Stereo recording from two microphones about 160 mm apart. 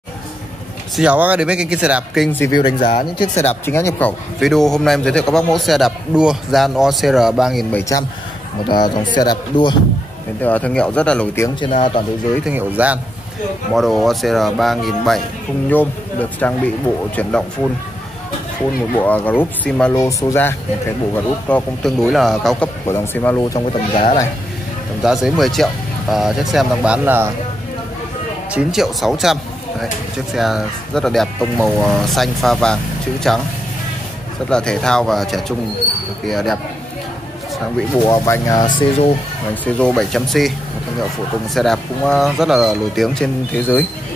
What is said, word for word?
Xin chào các bạn đến với kênh xe đạp, kênh review đánh giá những chiếc xe đạp chính hãng nhập khẩu. Video hôm nay em giới thiệu các bác mẫu xe đạp đua Gian o xê rờ ba nghìn bảy trăm, một uh, dòng xe đạp đua đến từ thương hiệu rất là nổi tiếng trên uh, toàn thế giới, thương hiệu Gian. Model o xê rờ ba nghìn bảy trăm khung nhôm, được trang bị bộ chuyển động full full một bộ group Shimano Soja, một cái bộ group to cũng tương đối là cao cấp của dòng Shimano trong cái tầm giá này, tầm giá dưới mười triệu. Uh, chiếc xe em đang bán là chín triệu sáu trăm. Đấy, chiếc xe rất là đẹp, tông màu uh, xanh pha vàng, chữ trắng, rất là thể thao và trẻ trung, cực kỳ đẹp. Trang bị bộ vành uh, Cezo, vành Cezo bảy trăm C, một thương hiệu phụ tùng xe đạp cũng uh, rất là nổi tiếng trên thế giới.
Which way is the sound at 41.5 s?
Centre (ahead or behind).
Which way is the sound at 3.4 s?
15° left (ahead or behind).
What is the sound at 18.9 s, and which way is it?
Speech, 10° left (ahead or behind).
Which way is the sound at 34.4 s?
5° left (ahead or behind).